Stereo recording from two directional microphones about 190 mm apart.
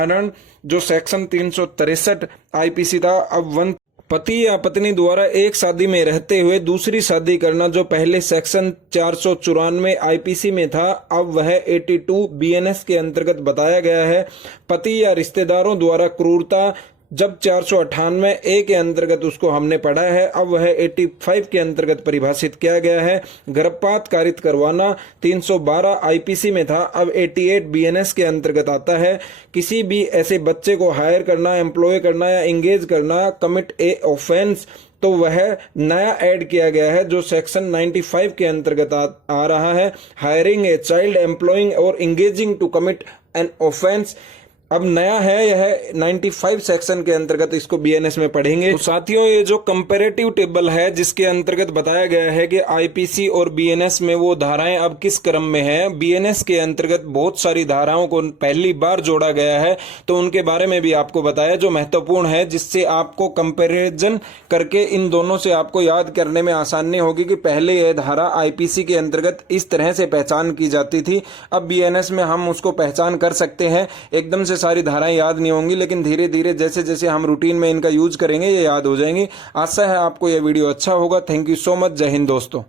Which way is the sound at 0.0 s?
50° right (ahead or behind).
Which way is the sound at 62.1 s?
35° right (ahead or behind).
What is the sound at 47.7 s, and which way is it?
Speech, 35° right (ahead or behind).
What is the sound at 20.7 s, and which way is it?
Speech, 45° right (ahead or behind).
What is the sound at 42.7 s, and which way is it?
Speech, 20° right (ahead or behind).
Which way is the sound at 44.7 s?
40° right (ahead or behind).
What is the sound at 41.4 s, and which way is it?
Speech, 40° right (ahead or behind).